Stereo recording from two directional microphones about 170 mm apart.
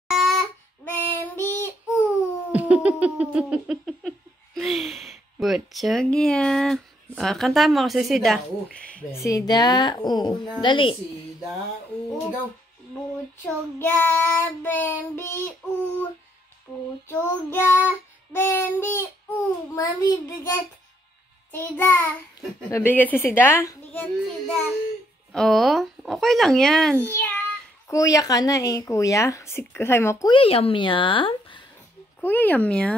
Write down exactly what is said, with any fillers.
baby Butchog ya. Ah, kanta mo kasi sida. Sida u. Dali. Sida u. Ikaw. Butchog ya, baby u. Butchog ya, baby u. Mami bigat sida. Mabigat si sida? Bigat sida. Oo, okay lang yan. Yeah. Kuya ka na eh, kuya. Sabi mo, kuya yum yum. Kuya yum yum.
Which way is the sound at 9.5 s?
25° left (ahead or behind).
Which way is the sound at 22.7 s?
10° left (ahead or behind).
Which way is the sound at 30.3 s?
35° left (ahead or behind).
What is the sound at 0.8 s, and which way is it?
Child singing, 15° left (ahead or behind).